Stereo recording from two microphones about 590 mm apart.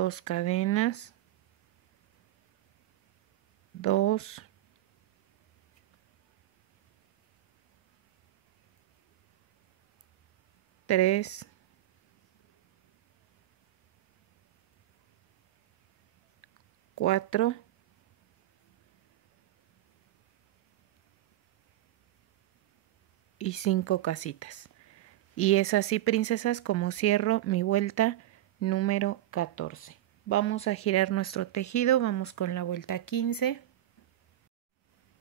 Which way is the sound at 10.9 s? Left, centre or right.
Left.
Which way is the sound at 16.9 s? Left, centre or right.
Left.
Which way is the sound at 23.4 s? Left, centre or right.
Left.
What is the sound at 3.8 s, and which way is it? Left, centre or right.
Speech, left.